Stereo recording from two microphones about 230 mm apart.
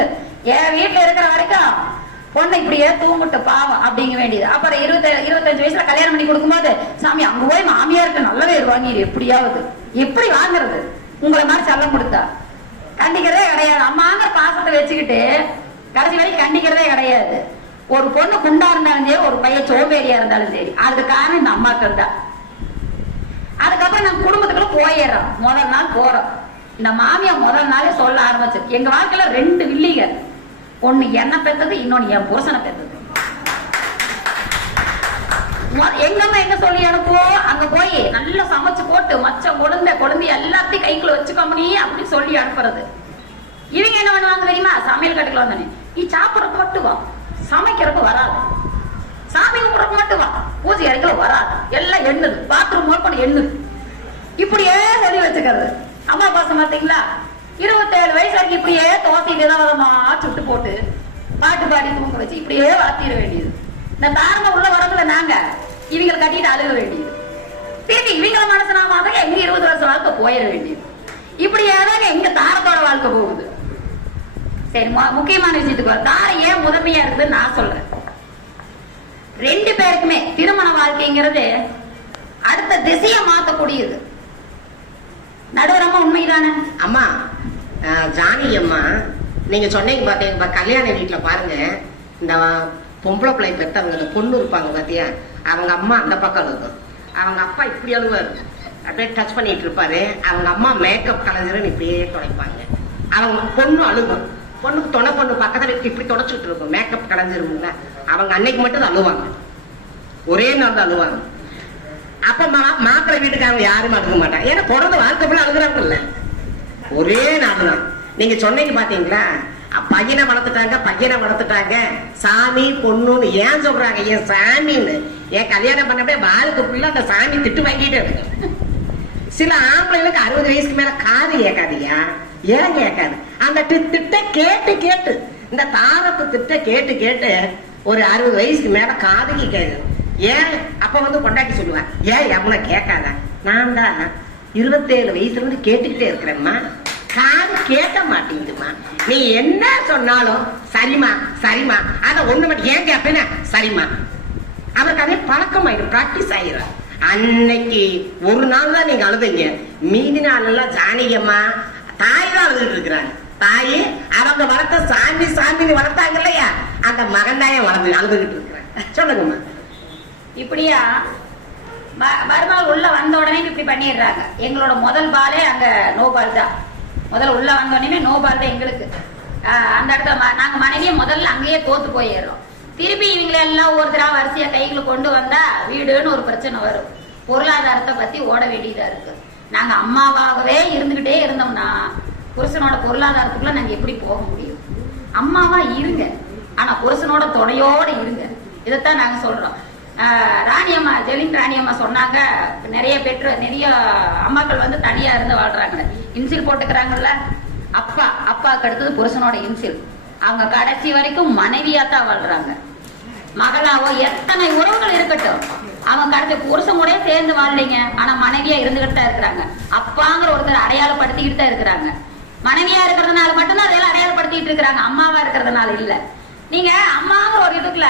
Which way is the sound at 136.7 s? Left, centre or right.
Left.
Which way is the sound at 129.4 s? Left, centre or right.
Left.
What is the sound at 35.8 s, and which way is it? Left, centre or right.
A man's voice, left.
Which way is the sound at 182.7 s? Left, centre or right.
Left.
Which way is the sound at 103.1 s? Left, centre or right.
Left.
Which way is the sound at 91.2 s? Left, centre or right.
Left.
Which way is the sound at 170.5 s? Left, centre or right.
Left.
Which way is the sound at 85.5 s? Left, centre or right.
Left.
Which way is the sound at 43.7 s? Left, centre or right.
Left.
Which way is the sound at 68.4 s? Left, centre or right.
Left.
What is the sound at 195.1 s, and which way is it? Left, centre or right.
A woman's voice, left.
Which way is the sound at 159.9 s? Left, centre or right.
Left.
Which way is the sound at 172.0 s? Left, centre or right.
Left.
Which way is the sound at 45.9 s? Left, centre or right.
Left.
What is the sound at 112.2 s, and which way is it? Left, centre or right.
A man's voice, left.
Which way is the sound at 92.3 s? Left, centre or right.
Left.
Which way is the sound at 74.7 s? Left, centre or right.
Left.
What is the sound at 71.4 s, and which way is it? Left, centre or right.
A woman's voice, left.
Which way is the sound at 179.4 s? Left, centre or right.
Left.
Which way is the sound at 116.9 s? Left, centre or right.
Left.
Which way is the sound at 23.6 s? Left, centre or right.
Left.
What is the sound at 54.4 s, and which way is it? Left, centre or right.
A woman's voice, left.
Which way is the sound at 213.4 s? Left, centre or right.
Left.